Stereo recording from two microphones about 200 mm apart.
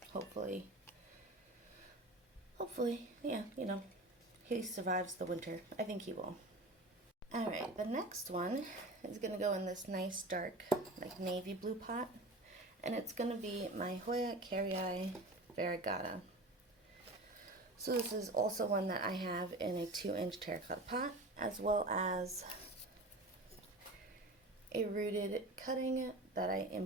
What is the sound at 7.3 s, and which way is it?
Speech, 35° right (ahead or behind).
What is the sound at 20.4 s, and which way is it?
Speech, 50° right (ahead or behind).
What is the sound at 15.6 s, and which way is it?
Speech, 45° right (ahead or behind).